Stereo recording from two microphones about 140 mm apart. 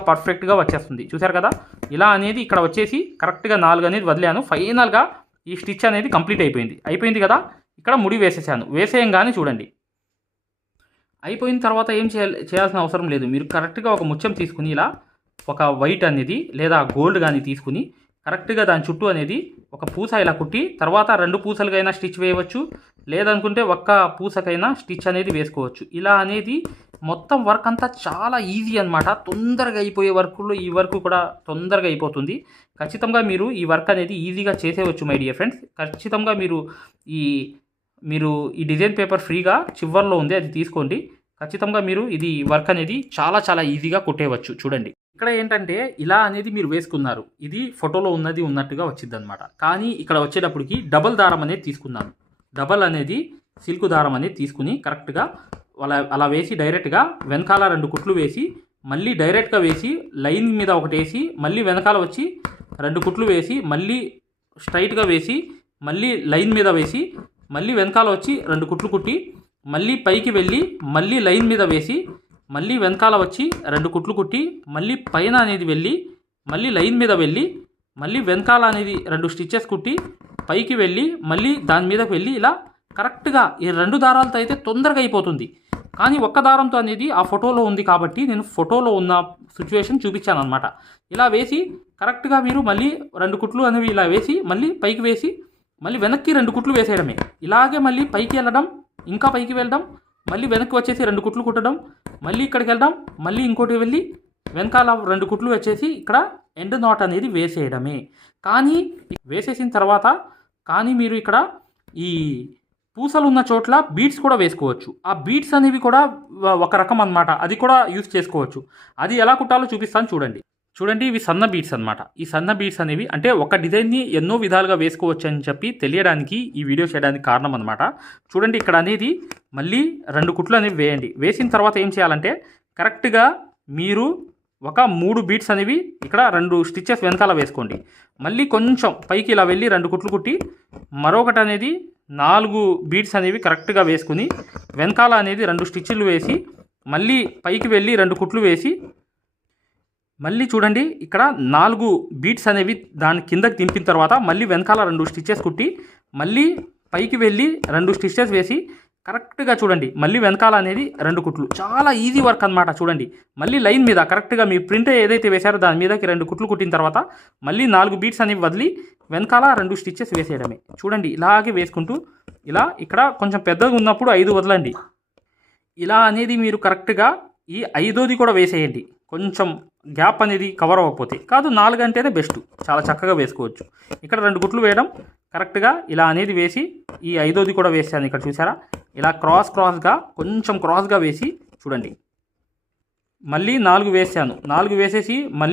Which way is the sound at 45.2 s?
25° left (ahead or behind).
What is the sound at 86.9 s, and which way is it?
Speech, 35° left (ahead or behind).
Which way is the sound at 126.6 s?
15° left (ahead or behind).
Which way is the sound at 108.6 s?
35° left (ahead or behind).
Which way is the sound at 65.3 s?
30° left (ahead or behind).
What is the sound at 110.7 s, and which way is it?
Speech, 35° left (ahead or behind).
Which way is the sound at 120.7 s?
5° left (ahead or behind).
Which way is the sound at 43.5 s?
10° right (ahead or behind).